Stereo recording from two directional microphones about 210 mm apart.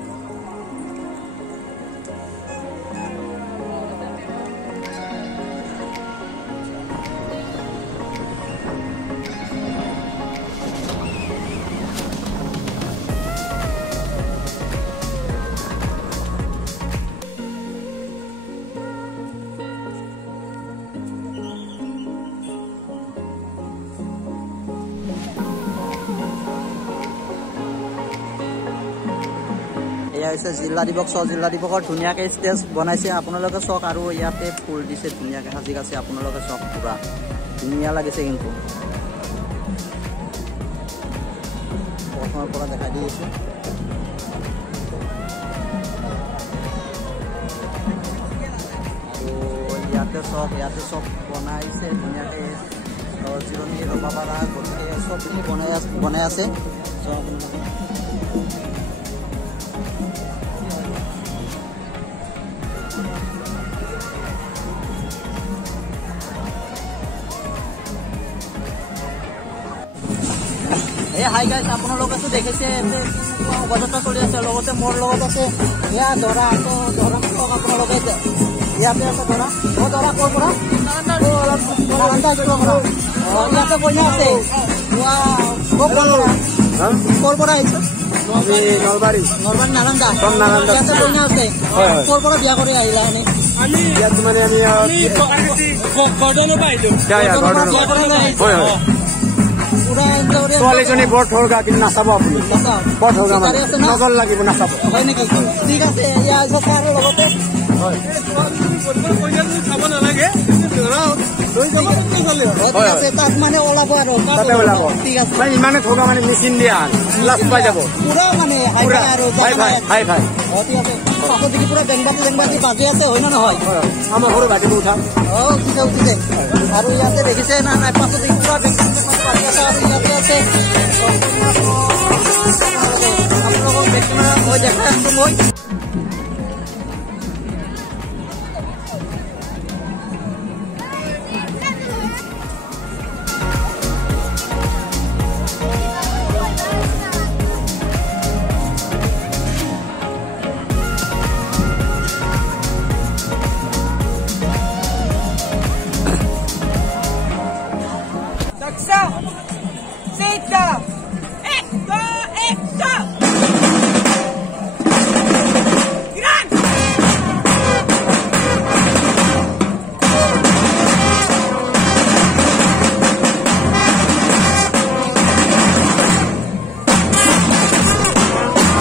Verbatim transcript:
জিলা দিৱস জিলা দিৱসৰ ধুনীয়াকৈ ষ্টেজ বনাইছে আপোনালোকে চাওক আৰু ইয়াতে ফুল দিছে ধুনীয়াকৈ সাজি আছে আপোনালোকে চাওক পুৰা ধুনীয়া লাগিছে কিন্তু প্ৰথমৰ পৰা দেখাই দি আছো আৰু ইয়াতে চাওক ইয়াতে চব বনাইছে ধুনীয়াকৈ জিৰণি ল'ব পৰা গতিকে চব বনাই বনাই আছে চব হাই গাইজ আপোনালোকেতো দেখিছে অৱস্থা চলি আছে লগতে মোৰ লগত আছে এয়া দৰা আছে দৰা আপোনালোকে ইয়াতে আছে দৰা অ দৰা ক'ৰ পৰা ইয়াতে কইনা আছে ক'ৰ পৰা আহিছে নলবাৰী নলবাৰী নালন্দা ইয়াতে কইনা আছে ক'ৰ পৰা বিয়া কৰি আহিলা এনে ইয়াত মানে আমি গৰ্ডনৰ পৰা আহিলো ছোৱালীজনী বৰ ঠৰগা কিন্তু নাচাব আপুনি বৰ ঠৰগা মানে নজৰ লাগিব নাচাব হয় নেকি ঠিক আছে ইয়াৰ ছাৰৰ লগতে হয় চাব নালাগে তাত মানে ওলাব আৰু তাতে ওলাব ঠিক আছে মানে ইমানে ঠৰগা মানে মেচিন দিয়া লাষ্ট পাই যাব পুৰা মানে আৰু হাই হাই হাই ঠিক আছে দেখি পুৰা বেংবাতি বেংবাতি বাজি আছে হয় না নহয় আমাৰ সৰু ভাইটিটো উঠা অ উঠিছে উঠিছে আৰু ইয়াতে দেখিছে না নাই পাছত দেখি পুৰা ইয়াতে আছে আপোনালোকক দেখুৱা মই দেখাই আছো মই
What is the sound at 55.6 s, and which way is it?
Speech, 20° right (ahead or behind).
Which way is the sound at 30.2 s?
10° right (ahead or behind).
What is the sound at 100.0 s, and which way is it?
Speech, 30° left (ahead or behind).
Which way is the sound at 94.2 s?
15° right (ahead or behind).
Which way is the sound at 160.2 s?
10° right (ahead or behind).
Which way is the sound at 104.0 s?
15° right (ahead or behind).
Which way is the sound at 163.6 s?
5° right (ahead or behind).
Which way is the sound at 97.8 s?
30° left (ahead or behind).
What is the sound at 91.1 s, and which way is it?
Speech, 25° left (ahead or behind).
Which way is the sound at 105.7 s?
40° left (ahead or behind).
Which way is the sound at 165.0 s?
10° right (ahead or behind).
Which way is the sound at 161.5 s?
Centre (ahead or behind).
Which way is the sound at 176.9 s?
Centre (ahead or behind).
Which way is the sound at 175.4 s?
10° right (ahead or behind).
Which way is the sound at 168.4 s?
Centre (ahead or behind).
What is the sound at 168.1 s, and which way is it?
Music, 10° right (ahead or behind).